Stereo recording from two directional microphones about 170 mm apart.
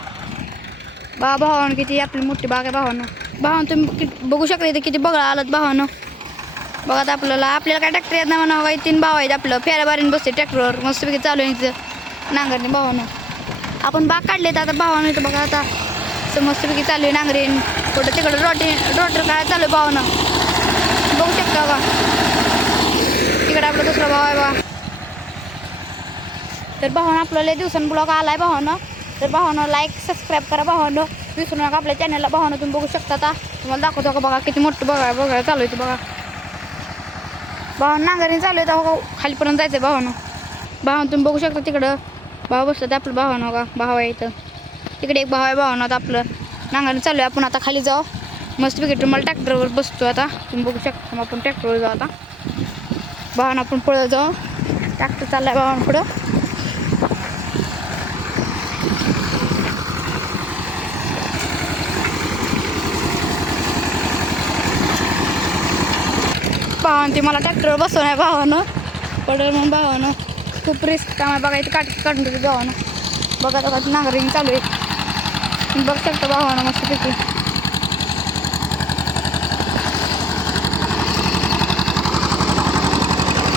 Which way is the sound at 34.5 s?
Centre (ahead or behind).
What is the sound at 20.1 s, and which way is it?
Vehicle, 35° left (ahead or behind).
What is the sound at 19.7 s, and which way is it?
Speech, 15° left (ahead or behind).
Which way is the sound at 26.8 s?
10° right (ahead or behind).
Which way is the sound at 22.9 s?
60° left (ahead or behind).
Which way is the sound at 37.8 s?
15° right (ahead or behind).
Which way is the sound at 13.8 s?
10° left (ahead or behind).